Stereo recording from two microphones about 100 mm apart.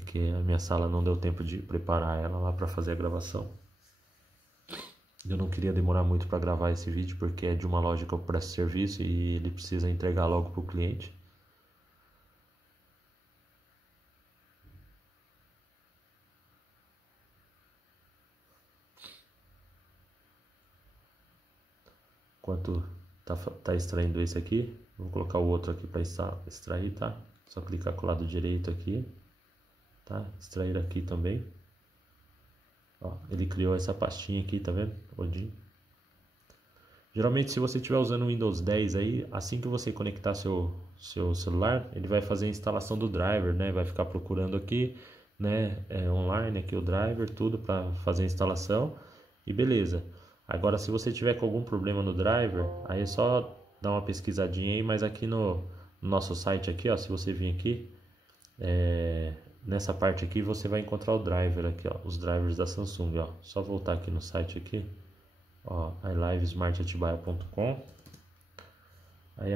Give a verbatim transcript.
porque a minha sala não deu tempo de preparar ela lá para fazer a gravação. Eu não queria demorar muito para gravar esse vídeo, porque é de uma loja que eu presto serviço e ele precisa entregar logo para o cliente. Enquanto tá, tá extraindo esse aqui, vou colocar o outro aqui para extrair, tá? Só clicar com o lado direito aqui, tá? Extrair aqui também. Ó, ele criou essa pastinha aqui, tá vendo? Odin. Geralmente, se você estiver usando o Windows dez aí, assim que você conectar seu, seu celular, ele vai fazer a instalação do driver, né? Vai ficar procurando aqui, né? É, online aqui o driver, tudo para fazer a instalação e beleza. Agora, se você tiver com algum problema no driver, aí é só dar uma pesquisadinha aí, mas aqui no, no nosso site aqui, ó, se você vir aqui, é, nessa parte aqui você vai encontrar o driver aqui, ó, os drivers da Samsung, ó. Só voltar aqui no site aqui, ó, i live smart atibaia ponto com. Aí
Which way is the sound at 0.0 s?
40° right (ahead or behind).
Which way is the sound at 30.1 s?
45° right (ahead or behind).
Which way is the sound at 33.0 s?
40° right (ahead or behind).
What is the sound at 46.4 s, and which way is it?
Speech, 30° right (ahead or behind).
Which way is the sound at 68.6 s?
50° right (ahead or behind).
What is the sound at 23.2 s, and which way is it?
Speech, 40° right (ahead or behind).